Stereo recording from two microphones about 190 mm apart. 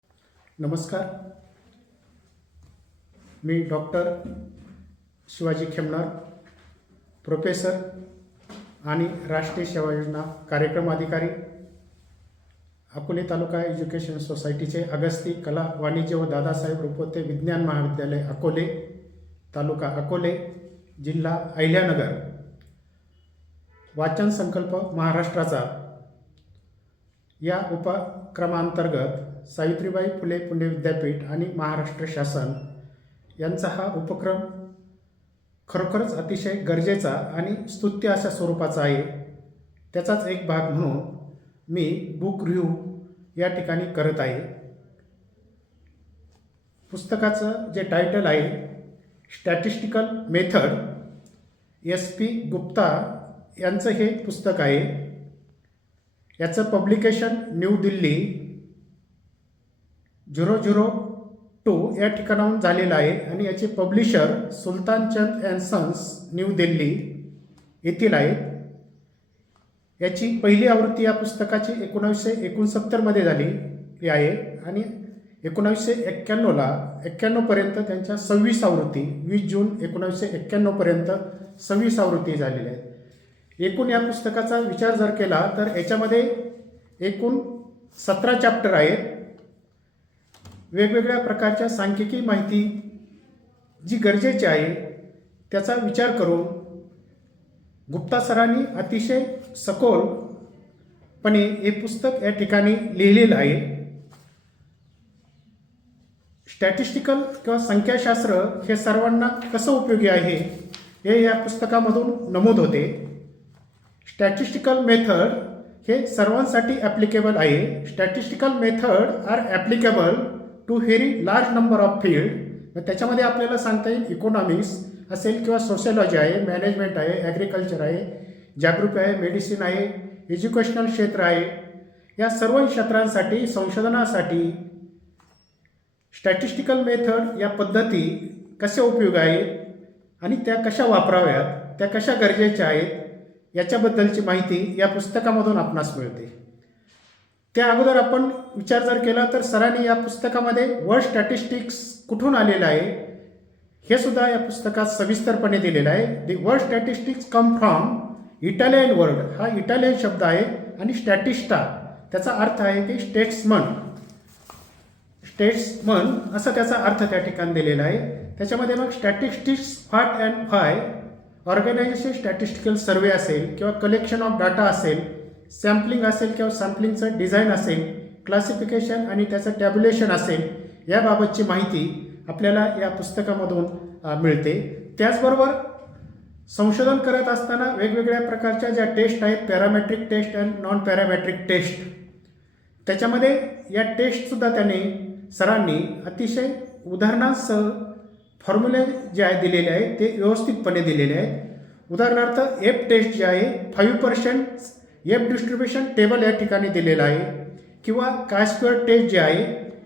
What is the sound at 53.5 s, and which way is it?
A man's voice, 10° left (ahead or behind).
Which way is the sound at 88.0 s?
10° left (ahead or behind).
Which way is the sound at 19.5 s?
10° left (ahead or behind).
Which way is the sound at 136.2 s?
10° left (ahead or behind).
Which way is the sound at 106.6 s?
15° left (ahead or behind).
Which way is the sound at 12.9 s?
10° left (ahead or behind).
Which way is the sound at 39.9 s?
10° left (ahead or behind).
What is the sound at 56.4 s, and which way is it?
A man's voice, 10° left (ahead or behind).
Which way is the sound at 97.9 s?
15° left (ahead or behind).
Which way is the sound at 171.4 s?
10° left (ahead or behind).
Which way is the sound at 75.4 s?
15° left (ahead or behind).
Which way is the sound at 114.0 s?
10° left (ahead or behind).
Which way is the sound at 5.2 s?
10° left (ahead or behind).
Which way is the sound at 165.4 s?
10° left (ahead or behind).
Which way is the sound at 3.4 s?
10° left (ahead or behind).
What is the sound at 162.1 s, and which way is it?
A man's voice, 10° left (ahead or behind).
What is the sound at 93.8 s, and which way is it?
A woman's voice, 15° left (ahead or behind).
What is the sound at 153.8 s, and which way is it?
A man's voice, 15° left (ahead or behind).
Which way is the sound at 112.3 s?
15° left (ahead or behind).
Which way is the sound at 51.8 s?
10° left (ahead or behind).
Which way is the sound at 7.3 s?
10° left (ahead or behind).